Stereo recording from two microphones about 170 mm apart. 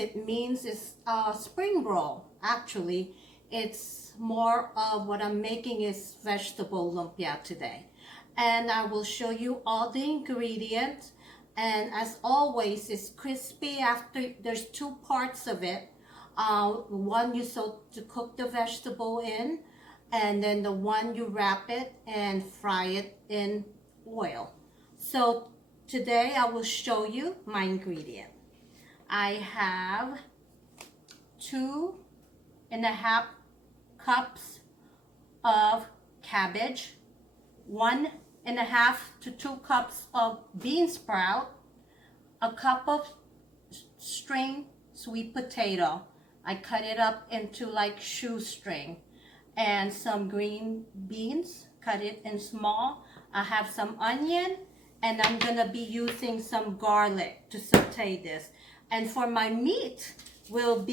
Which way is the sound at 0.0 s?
Centre (ahead or behind).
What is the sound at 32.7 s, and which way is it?
A woman's voice, 5° right (ahead or behind).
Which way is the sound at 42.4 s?
5° right (ahead or behind).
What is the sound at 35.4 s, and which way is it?
Speech, centre (ahead or behind).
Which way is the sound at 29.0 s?
Centre (ahead or behind).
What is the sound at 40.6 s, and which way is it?
A woman's voice, 5° right (ahead or behind).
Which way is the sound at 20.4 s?
Centre (ahead or behind).